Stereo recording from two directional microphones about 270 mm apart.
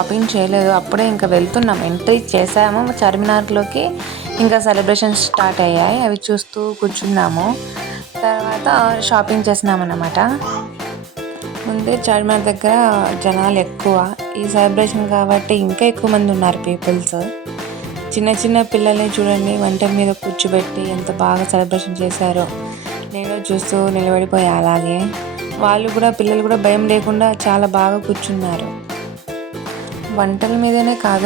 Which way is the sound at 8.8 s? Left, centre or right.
Centre.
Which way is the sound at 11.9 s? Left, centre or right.
Right.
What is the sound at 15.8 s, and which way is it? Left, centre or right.
Speech, right.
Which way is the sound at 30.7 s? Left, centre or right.
Centre.